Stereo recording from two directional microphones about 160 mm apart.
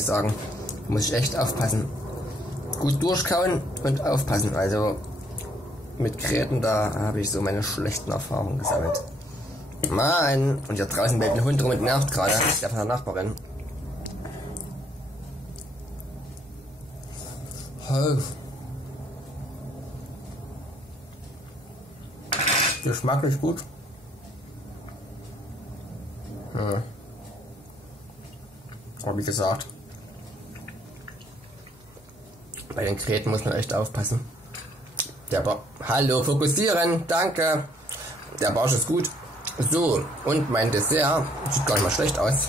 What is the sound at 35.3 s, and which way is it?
A man's voice, 10° right (ahead or behind).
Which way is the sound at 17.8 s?
25° left (ahead or behind).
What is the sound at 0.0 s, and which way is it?
Speech, 15° left (ahead or behind).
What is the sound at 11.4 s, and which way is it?
Speech, 5° left (ahead or behind).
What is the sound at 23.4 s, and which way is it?
Speech, 30° left (ahead or behind).